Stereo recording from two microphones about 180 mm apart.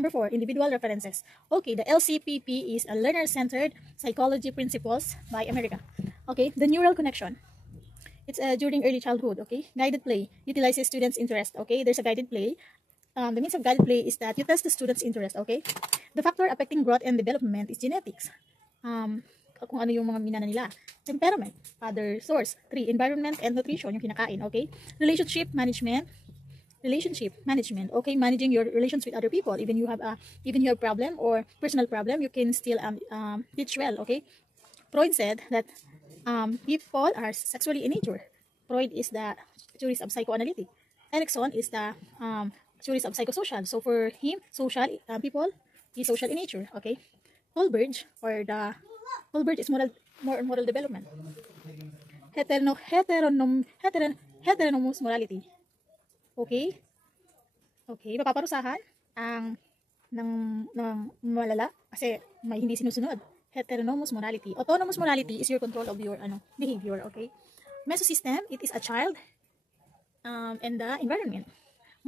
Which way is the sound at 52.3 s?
Centre (ahead or behind).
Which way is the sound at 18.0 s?
Centre (ahead or behind).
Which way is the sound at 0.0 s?
Centre (ahead or behind).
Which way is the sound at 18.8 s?
Centre (ahead or behind).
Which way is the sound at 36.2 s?
Centre (ahead or behind).